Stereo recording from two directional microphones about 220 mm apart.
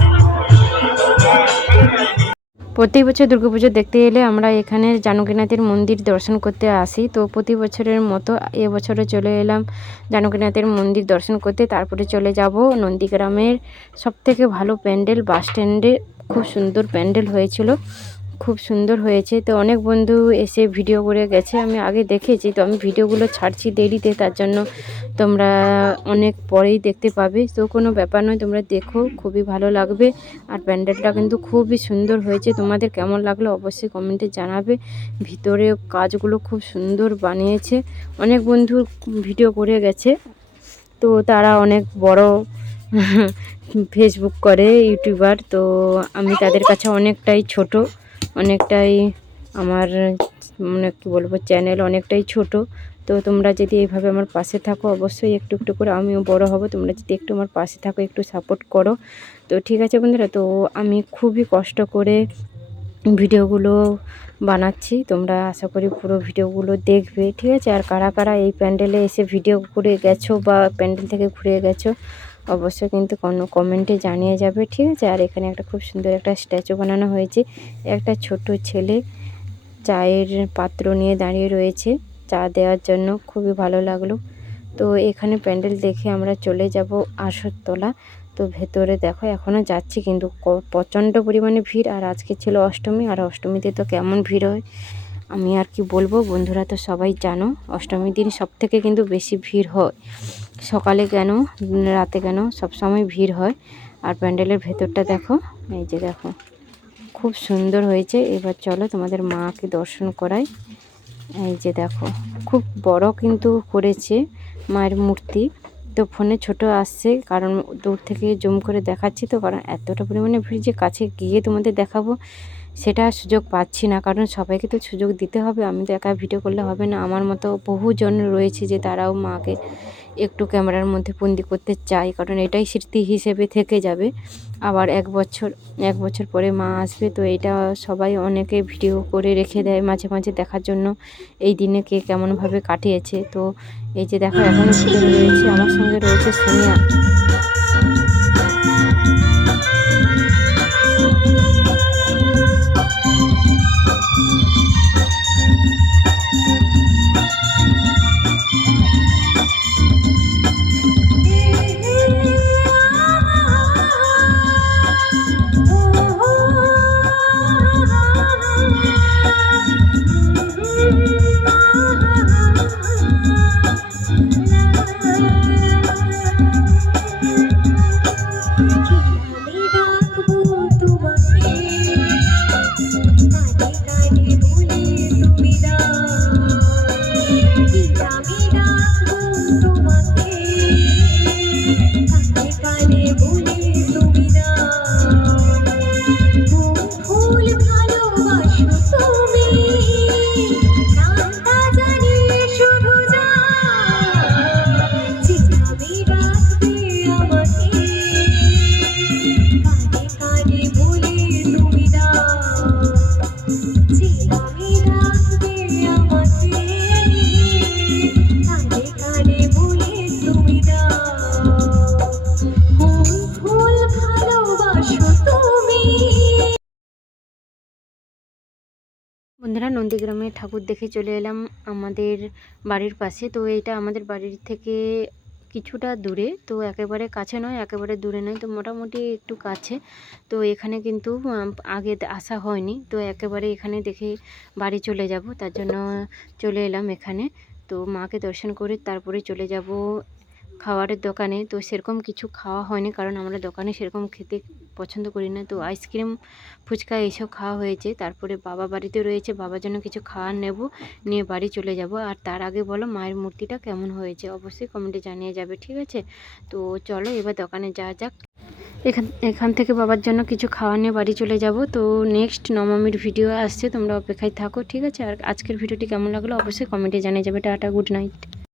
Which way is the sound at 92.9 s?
10° left (ahead or behind).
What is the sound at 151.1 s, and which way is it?
Music, 20° right (ahead or behind).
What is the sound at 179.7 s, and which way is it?
Music, 45° right (ahead or behind).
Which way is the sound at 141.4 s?
5° left (ahead or behind).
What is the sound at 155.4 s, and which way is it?
Music, 60° right (ahead or behind).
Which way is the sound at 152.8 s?
25° right (ahead or behind).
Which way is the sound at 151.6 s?
35° right (ahead or behind).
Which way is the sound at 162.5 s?
55° right (ahead or behind).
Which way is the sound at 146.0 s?
55° right (ahead or behind).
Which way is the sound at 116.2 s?
5° left (ahead or behind).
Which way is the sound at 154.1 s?
90° right.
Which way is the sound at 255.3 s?
5° left (ahead or behind).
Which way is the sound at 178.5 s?
30° right (ahead or behind).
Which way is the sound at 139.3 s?
5° left (ahead or behind).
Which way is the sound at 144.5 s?
55° right (ahead or behind).